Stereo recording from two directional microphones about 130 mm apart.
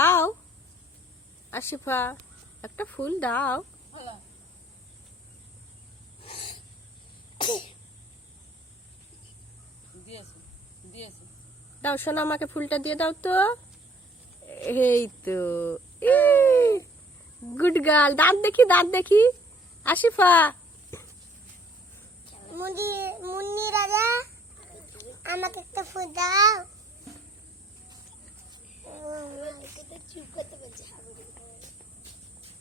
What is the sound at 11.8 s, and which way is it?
A woman's voice, 15° left (ahead or behind).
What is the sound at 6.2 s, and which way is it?
Snort, 45° left (ahead or behind).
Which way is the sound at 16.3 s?
15° left (ahead or behind).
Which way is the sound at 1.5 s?
20° left (ahead or behind).